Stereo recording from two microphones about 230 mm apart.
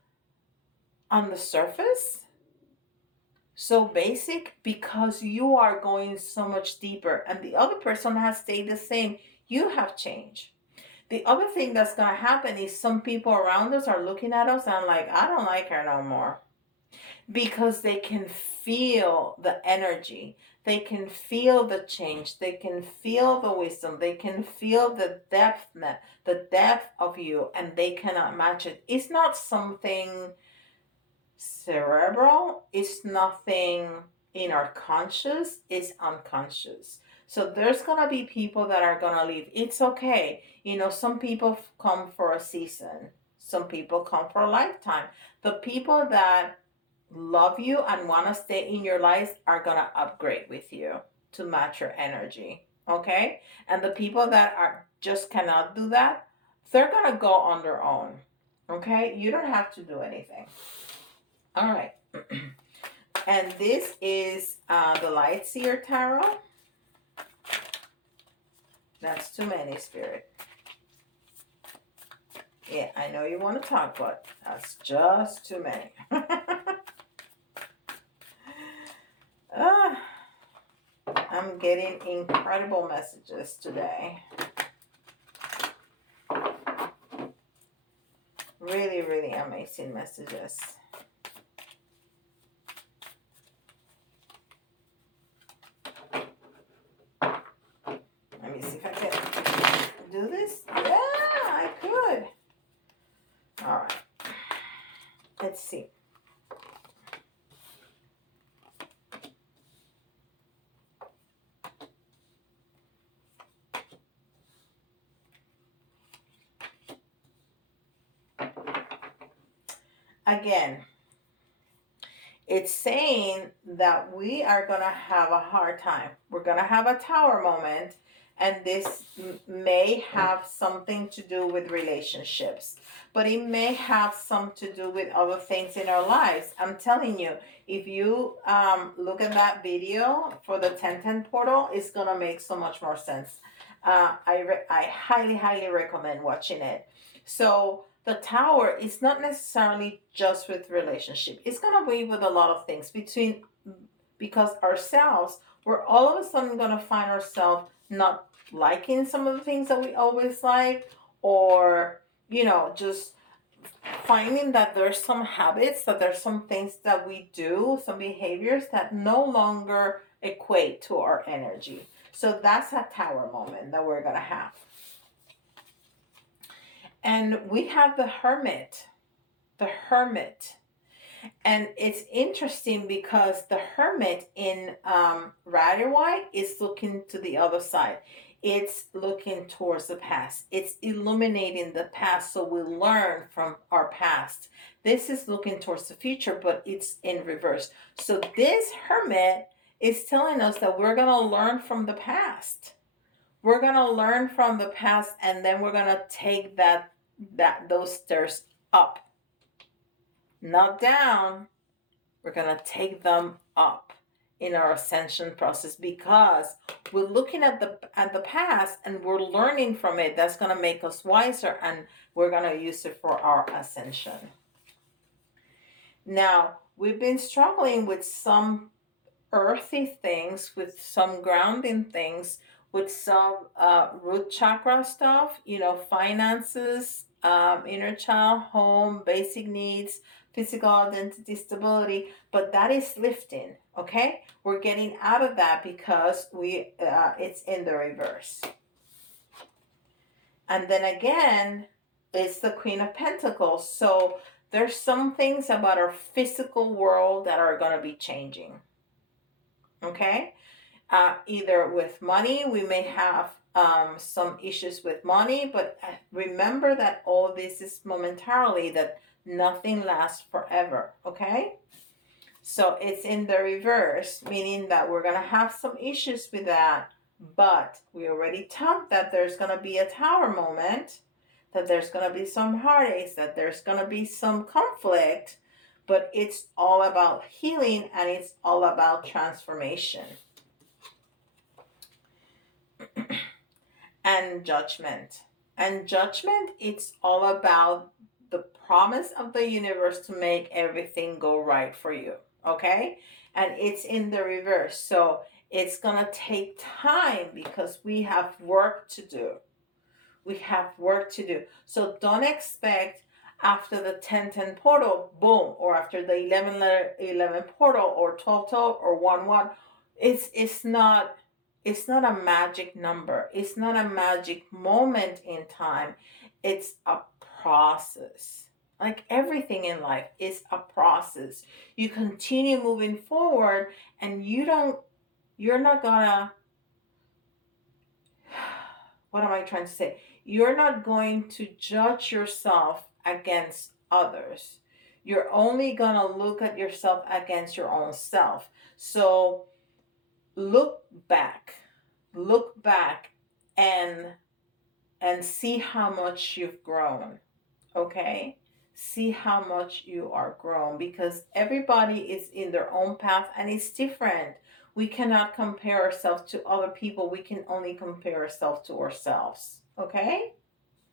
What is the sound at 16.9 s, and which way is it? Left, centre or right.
A woman's voice, left.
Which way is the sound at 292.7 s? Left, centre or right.
Left.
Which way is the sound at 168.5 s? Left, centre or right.
Left.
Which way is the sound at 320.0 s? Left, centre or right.
Left.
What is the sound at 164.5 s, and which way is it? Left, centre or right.
Speech, left.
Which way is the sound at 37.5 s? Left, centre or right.
Left.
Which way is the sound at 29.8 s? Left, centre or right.
Left.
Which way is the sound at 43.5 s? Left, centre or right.
Left.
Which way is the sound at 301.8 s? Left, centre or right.
Left.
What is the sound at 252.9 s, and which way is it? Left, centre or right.
Speech, left.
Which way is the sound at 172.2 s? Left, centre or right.
Left.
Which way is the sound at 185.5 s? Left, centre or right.
Left.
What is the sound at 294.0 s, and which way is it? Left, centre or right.
Speech, left.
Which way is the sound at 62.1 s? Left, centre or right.
Left.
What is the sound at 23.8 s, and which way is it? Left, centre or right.
Speech, left.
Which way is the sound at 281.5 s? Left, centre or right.
Left.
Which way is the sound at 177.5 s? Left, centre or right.
Left.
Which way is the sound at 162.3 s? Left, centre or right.
Left.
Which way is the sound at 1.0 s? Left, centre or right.
Left.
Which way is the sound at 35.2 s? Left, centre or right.
Left.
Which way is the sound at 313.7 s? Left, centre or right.
Left.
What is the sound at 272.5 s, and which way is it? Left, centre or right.
Speech, left.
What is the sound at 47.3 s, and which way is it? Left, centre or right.
Speech, left.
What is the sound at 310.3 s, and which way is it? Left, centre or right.
Speech, left.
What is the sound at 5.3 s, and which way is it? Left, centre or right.
A woman's voice, left.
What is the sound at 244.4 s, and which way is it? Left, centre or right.
Speech, left.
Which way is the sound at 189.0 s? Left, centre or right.
Left.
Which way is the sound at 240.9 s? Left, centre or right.
Left.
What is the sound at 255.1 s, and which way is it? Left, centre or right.
Speech, left.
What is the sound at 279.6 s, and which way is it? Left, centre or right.
Speech, left.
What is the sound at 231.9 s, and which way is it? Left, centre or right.
Speech, left.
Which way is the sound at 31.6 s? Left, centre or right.
Left.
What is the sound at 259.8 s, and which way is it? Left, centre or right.
Speech, left.